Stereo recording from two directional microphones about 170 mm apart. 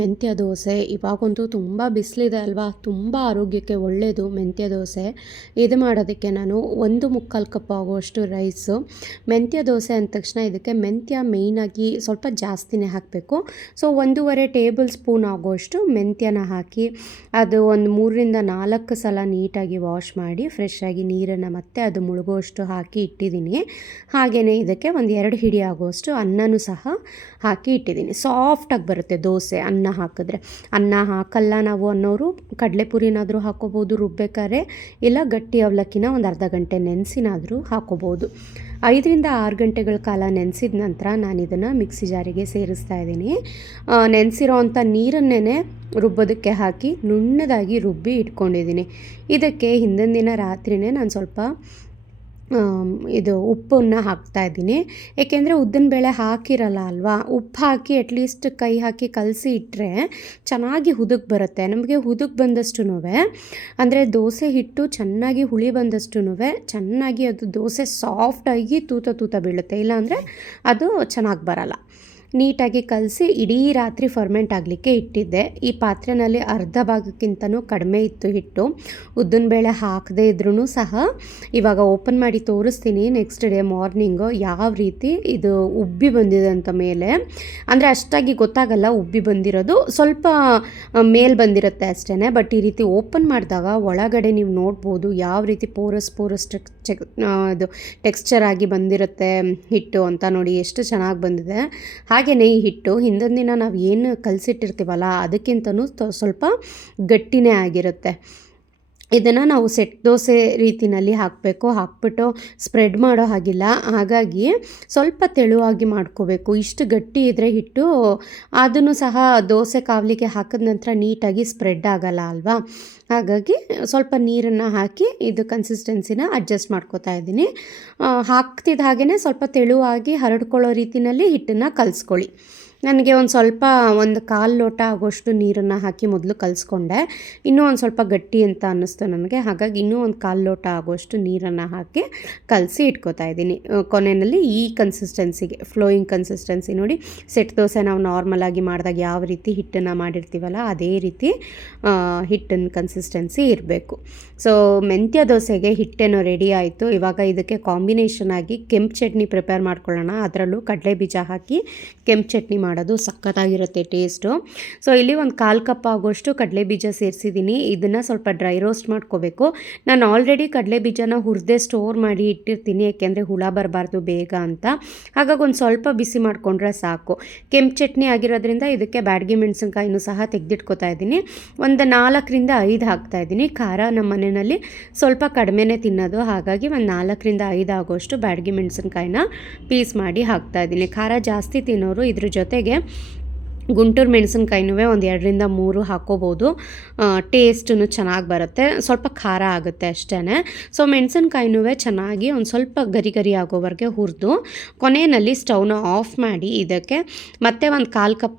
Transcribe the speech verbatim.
ಮೆಂತ್ಯ ದೋಸೆ ಇವಾಗಂತೂ ತುಂಬ ಬಿಸಿಲಿದೆ ಅಲ್ವಾ, ತುಂಬ ಆರೋಗ್ಯಕ್ಕೆ ಒಳ್ಳೆಯದು ಮೆಂತ್ಯ ದೋಸೆ. ಇದು ಮಾಡೋದಕ್ಕೆ ನಾನು ಒಂದು ಮುಕ್ಕಾಲು ಕಪ್ ಆಗುವಷ್ಟು ರೈಸು. ಮೆಂತ್ಯ ದೋಸೆ ಅಂದ ತಕ್ಷಣ ಇದಕ್ಕೆ ಮೆಂತ್ಯ ಮೇಯ್ನಾಗಿ ಸ್ವಲ್ಪ ಜಾಸ್ತಿನೇ ಹಾಕಬೇಕು. ಸೊ ಒಂದೂವರೆ ಟೇಬಲ್ ಸ್ಪೂನ್ ಆಗುವಷ್ಟು ಮೆಂತ್ಯನ ಹಾಕಿ ಅದು ಒಂದು ಮೂರರಿಂದ ನಾಲ್ಕು ಸಲ ನೀಟಾಗಿ ವಾಶ್ ಮಾಡಿ ಫ್ರೆಶ್ ಆಗಿ ನೀರನ್ನು ಮತ್ತೆ ಅದು ಮುಳುಗುವಷ್ಟು ಹಾಕಿ ಇಟ್ಟಿದ್ದೀನಿ. ಹಾಗೆಯೇ ಇದಕ್ಕೆ ಒಂದು ಎರಡು ಹಿಡಿ ಆಗುವಷ್ಟು ಅನ್ನನೂ ಸಹ ಹಾಕಿ ಇಟ್ಟಿದ್ದೀನಿ. ಸಾಫ್ಟಾಗಿ ಬರುತ್ತೆ ದೋಸೆ ಅನ್ನ ಹಾಕಿದ್ರೆ. ಅನ್ನ ಹಾಕಲ್ಲ ನಾವು ಅನ್ನೋರು ಕಡಲೆಪುರಿನಾದರೂ ಹಾಕೋಬೋದು ರುಬ್ಬೇಕಾದ್ರೆ, ಇಲ್ಲ ಗಟ್ಟಿ ಅವಲಕ್ಕಿನ ಒಂದು ಅರ್ಧ ಗಂಟೆ ನೆನೆಸಿನಾದರೂ ಹಾಕೋಬೋದು. ಐದರಿಂದ ಆರು ಗಂಟೆಗಳ ಕಾಲ ನೆನೆಸಿದ ನಂತರ ನಾನು ಇದನ್ನು ಮಿಕ್ಸಿ ಜಾರಿಗೆ ಸೇರಿಸ್ತಾ ಇದ್ದೀನಿ. ನೆನೆಸಿರೋ ಅಂಥ ನೀರನ್ನೇ ರುಬ್ಬೋದಕ್ಕೆ ಹಾಕಿ ನುಣ್ಣದಾಗಿ ರುಬ್ಬಿ ಇಟ್ಕೊಂಡಿದ್ದೀನಿ. ಇದಕ್ಕೆ ಹಿಂದಿನ ದಿನ ರಾತ್ರಿಯೇ ನಾನು ಸ್ವಲ್ಪ ಇದು ಉಪ್ಪನ್ನು ಹಾಕ್ತಾಯಿದ್ದೀನಿ. ಏಕೆಂದರೆ ಉದ್ದಿನಬೇಳೆ ಹಾಕಿರಲ್ಲ ಅಲ್ವಾ, ಉಪ್ಪು ಹಾಕಿ ಅಟ್ಲೀಸ್ಟ್ ಕೈ ಹಾಕಿ ಕಲಸಿ ಇಟ್ಟರೆ ಚೆನ್ನಾಗಿ ಹುದುಗ್ ಬರುತ್ತೆ. ನಮಗೆ ಹುದುಗ್ ಬಂದಷ್ಟು ಅಂದರೆ ದೋಸೆ ಹಿಟ್ಟು ಚೆನ್ನಾಗಿ ಹುಳಿ ಬಂದಷ್ಟು ಚೆನ್ನಾಗಿ ಅದು ದೋಸೆ ಸಾಫ್ಟಾಗಿ ತೂತ ತೂತ ಬೀಳುತ್ತೆ, ಇಲ್ಲಾಂದರೆ ಅದು ಚೆನ್ನಾಗಿ ಬರಲ್ಲ. ನೀಟಾಗಿ ಕಲಸಿ ಇಡೀ ರಾತ್ರಿ ಫರ್ಮೆಂಟ್ ಆಗಲಿಕ್ಕೆ ಇಟ್ಟಿದ್ದೆ. ಈ ಪಾತ್ರೆಯಲ್ಲಿ ಅರ್ಧ ಭಾಗಕ್ಕಿಂತನೂ ಕಡಿಮೆ ಇತ್ತು ಹಿಟ್ಟು. ಉದ್ದಿನಬೇಳೆ ಹಾಕದೇ ಇದ್ರೂ ಸಹ ಇವಾಗ ಓಪನ್ ಮಾಡಿ ತೋರಿಸ್ತೀನಿ ನೆಕ್ಸ್ಟ್ ಡೇ ಮಾರ್ನಿಂಗು ಯಾವ ರೀತಿ ಇದು ಉಬ್ಬಿ ಬಂದಿದೆ ಅಂತ ಮೇಲೆ. ಅಂದರೆ ಅಷ್ಟಾಗಿ ಗೊತ್ತಾಗಲ್ಲ ಉಬ್ಬಿ ಬಂದಿರೋದು, ಸ್ವಲ್ಪ ಮೇಲೆ ಬಂದಿರುತ್ತೆ ಅಷ್ಟೇ. ಬಟ್ ಈ ರೀತಿ ಓಪನ್ ಮಾಡಿದಾಗ ಒಳಗಡೆ ನೀವು ನೋಡ್ಬೋದು ಯಾವ ರೀತಿ ಪೋರಸ್ ಪೋರಸ್ ಟೆಕ್ ಇದು ಟೆಕ್ಸ್ಚರ್ ಆಗಿ ಬಂದಿರುತ್ತೆ ಹಿಟ್ಟು ಅಂತ. ನೋಡಿ ಎಷ್ಟು ಚೆನ್ನಾಗಿ ಬಂದಿದೆ. ಹಾಗೆಯೇ ಈ ಹಿಟ್ಟು ಹಿಂದಿನ ದಿನ ನಾವು ಏನು ಕಲಸಿಟ್ಟಿರ್ತೀವಲ್ಲ ಅದಕ್ಕಿಂತನೂ ಸ್ವಲ್ಪ ಗಟ್ಟಿನೇ ಆಗಿರುತ್ತೆ. ಇದನ್ನು ನಾವು ಸೆಟ್ ದೋಸೆ ರೀತಿಯಲ್ಲಿ ಹಾಕಬೇಕು, ಹಾಕ್ಬಿಟ್ಟು ಸ್ಪ್ರೆಡ್ ಮಾಡೋ ಹಾಗಿಲ್ಲ. ಹಾಗಾಗಿ ಸ್ವಲ್ಪ ತೆಳುವಾಗಿ ಮಾಡ್ಕೋಬೇಕು. ಇಷ್ಟು ಗಟ್ಟಿ ಇದ್ದರೆ ಹಿಟ್ಟು ಅದನ್ನು ಸಹ ದೋಸೆ ಕಾವಲಿಗೆ ಹಾಕಿದ ನಂತರ ನೀಟಾಗಿ ಸ್ಪ್ರೆಡ್ ಆಗಲ್ಲ ಅಲ್ವಾ. ಹಾಗಾಗಿ ಸ್ವಲ್ಪ ನೀರನ್ನು ಹಾಕಿ ಇದು ಕನ್ಸಿಸ್ಟೆನ್ಸಿನ ಅಡ್ಜಸ್ಟ್ ಮಾಡ್ಕೋತಾ ಇದ್ದೀನಿ. ಹಾಕ್ತಿದ್ದ ಹಾಗೆಯೇ ಸ್ವಲ್ಪ ತೆಳುವಾಗಿ ಹರಡ್ಕೊಳ್ಳೋ ರೀತಿಯಲ್ಲಿ ಹಿಟ್ಟನ್ನು ಕಲಿಸ್ಕೊಳ್ಳಿ. ನನಗೆ ಒಂದು ಸ್ವಲ್ಪ ಒಂದು ಕಾಲು ಲೋಟ ಆಗೋಷ್ಟು ನೀರನ್ನು ಹಾಕಿ ಮೊದಲು ಕಲಿಸ್ಕೊಂಡೆ. ಇನ್ನೂ ಒಂದು ಸ್ವಲ್ಪ ಗಟ್ಟಿ ಅಂತ ಅನ್ನಿಸ್ತು ನನಗೆ. ಹಾಗಾಗಿ ಇನ್ನೂ ಒಂದು ಕಾಲು ಲೋಟ ಆಗೋಷ್ಟು ನೀರನ್ನು ಹಾಕಿ ಕಲಸಿ ಇಟ್ಕೋತಾ ಇದ್ದೀನಿ. ಕೊನೆಯಲ್ಲಿ ಈ ಕನ್ಸಿಸ್ಟೆನ್ಸಿಗೆ ಫ್ಲೋಯಿಂಗ್ ಕನ್ಸಿಸ್ಟೆನ್ಸಿ ನೋಡಿ. ಸೆಟ್ ದೋಸೆ ನಾವು ನಾರ್ಮಲಾಗಿ ಮಾಡಿದಾಗ ಯಾವ ರೀತಿ ಹಿಟ್ಟನ್ನು ಮಾಡಿರ್ತೀವಲ್ಲ ಅದೇ ರೀತಿ ಹಿಟ್ಟಿನ ಕನ್ಸಿಸ್ಟೆನ್ಸಿ ಇರಬೇಕು. ಸೊ ಮೆಂತ್ಯ ದೋಸೆಗೆ ಹಿಟ್ಟೇನೋ ರೆಡಿ ಆಯಿತು. ಇವಾಗ ಇದಕ್ಕೆ ಕಾಂಬಿನೇಷನ್ ಆಗಿ ಕೆಂಪು ಚಟ್ನಿ ಪ್ರಿಪೇರ್ ಮಾಡ್ಕೊಳ್ಳೋಣ. ಅದರಲ್ಲೂ ಕಡಲೆ ಬೀಜ ಹಾಕಿ ಕೆಂಪು ಚಟ್ನಿ ಮಾಡೋದು ಸಖತ್ತಾಗಿರುತ್ತೆ ಟೇಸ್ಟು. ಸೊ ಇಲ್ಲಿ ಒಂದು ಕಾಲು ಕಪ್ ಆಗೋಷ್ಟು ಕಡಲೆ ಬೀಜ ಸೇರಿಸಿದ್ದೀನಿ. ಇದನ್ನು ಸ್ವಲ್ಪ ಡ್ರೈ ರೋಸ್ಟ್ ಮಾಡ್ಕೋಬೇಕು. ನಾನು ಆಲ್ರೆಡಿ ಕಡಲೆ ಬೀಜನ ಹುರಿದೇ ಸ್ಟೋರ್ ಮಾಡಿ ಇಟ್ಟಿರ್ತೀನಿ, ಯಾಕೆಂದರೆ ಹುಳ ಬರಬಾರ್ದು ಬೇಗ ಅಂತ. ಹಾಗಾಗಿ ಒಂದು ಸ್ವಲ್ಪ ಬಿಸಿ ಮಾಡಿಕೊಂಡ್ರೆ ಸಾಕು. ಕೆಂಪು ಚಟ್ನಿ ಆಗಿರೋದ್ರಿಂದ ಇದಕ್ಕೆ ಬ್ಯಾಡಗಿ ಮೆಣಸಿನ್ಕಾಯಿನೂ ಸಹ ತೆಗೆದಿಟ್ಕೋತಾ ಇದ್ದೀನಿ. ಒಂದು ನಾಲ್ಕರಿಂದ ಐದು ಹಾಕ್ತಾಯಿದ್ದೀನಿ. ಖಾರ ನಮ್ಮ ಮನೆಯಲ್ಲಿ ಸ್ವಲ್ಪ ಕಡಿಮೆನೇ ತಿನ್ನೋದು, ಹಾಗಾಗಿ ಒಂದು ನಾಲ್ಕರಿಂದ ಐದು ಆಗೋಷ್ಟು ಬ್ಯಾಡಗಿ ಮೆಣಸಿನ್ಕಾಯಿನ ಪೀಸ್ ಮಾಡಿ ಹಾಕ್ತಾಯಿದ್ದೀನಿ. ಖಾರ ಜಾಸ್ತಿ ತಿನ್ನೋರು ಇದ್ರ ಜೊತೆಗೆ ಗುಂಟೂರು ಮೆಣಸಿನ್ಕಾಯಿನೂ ಒಂದು ಎರಡರಿಂದ ಮೂರು ಹಾಕೋಬೋದು. ಟೇಸ್ಟೂ ಚೆನ್ನಾಗಿ ಬರುತ್ತೆ, ಸ್ವಲ್ಪ ಖಾರ ಆಗುತ್ತೆ ಅಷ್ಟೇ. ಸೊ ಮೆಣಸಿನ್ಕಾಯಿನೂ ಚೆನ್ನಾಗಿ ಒಂದು ಸ್ವಲ್ಪ ಗರಿ ಗರಿ ಆಗೋವರೆಗೆ ಹುರಿದು ಕೊನೆಯಲ್ಲಿ ಸ್ಟವ್ನ ಆಫ್ ಮಾಡಿ ಇದಕ್ಕೆ ಮತ್ತೆ ಒಂದು ಕಾಲು ಕಪ್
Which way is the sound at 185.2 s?
15° right (ahead or behind).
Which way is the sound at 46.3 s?
20° right (ahead or behind).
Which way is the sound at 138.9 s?
20° right (ahead or behind).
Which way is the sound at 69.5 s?
15° right (ahead or behind).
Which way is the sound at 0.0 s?
30° right (ahead or behind).